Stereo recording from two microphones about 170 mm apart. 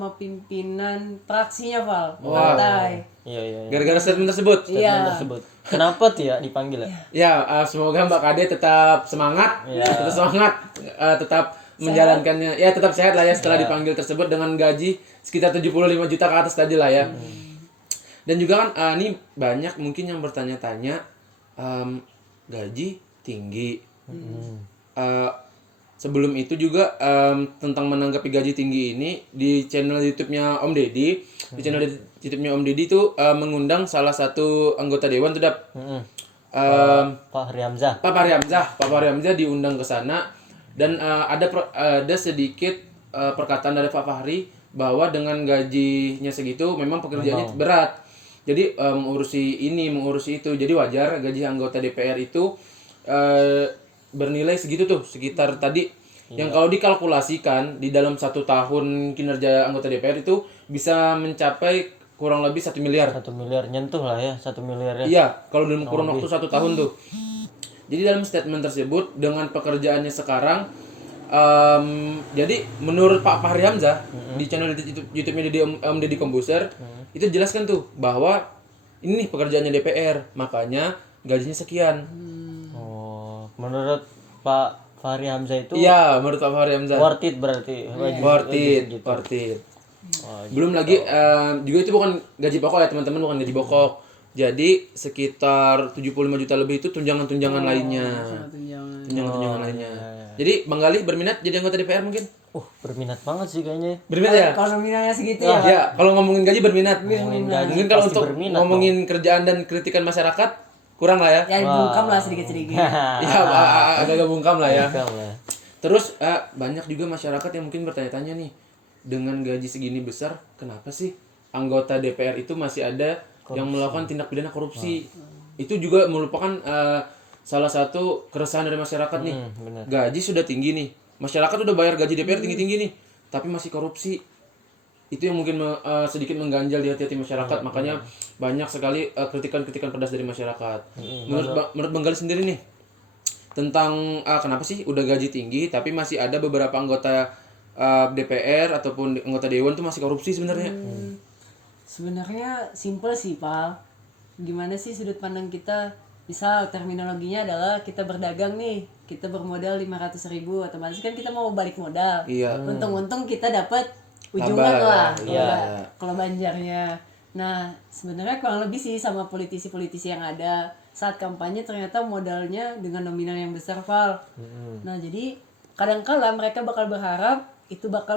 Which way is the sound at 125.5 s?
40° right (ahead or behind).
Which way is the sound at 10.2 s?
40° right (ahead or behind).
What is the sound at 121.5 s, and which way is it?
Speech, 45° right (ahead or behind).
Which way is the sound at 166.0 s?
35° left (ahead or behind).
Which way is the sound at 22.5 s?
45° right (ahead or behind).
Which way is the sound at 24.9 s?
50° right (ahead or behind).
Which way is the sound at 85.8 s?
40° right (ahead or behind).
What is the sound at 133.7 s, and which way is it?
Speech, 60° right (ahead or behind).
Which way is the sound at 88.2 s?
45° right (ahead or behind).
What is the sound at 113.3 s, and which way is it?
Speech, 45° right (ahead or behind).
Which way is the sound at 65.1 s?
45° right (ahead or behind).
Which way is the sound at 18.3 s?
45° right (ahead or behind).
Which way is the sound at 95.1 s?
40° right (ahead or behind).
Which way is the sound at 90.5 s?
50° right (ahead or behind).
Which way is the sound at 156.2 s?
30° left (ahead or behind).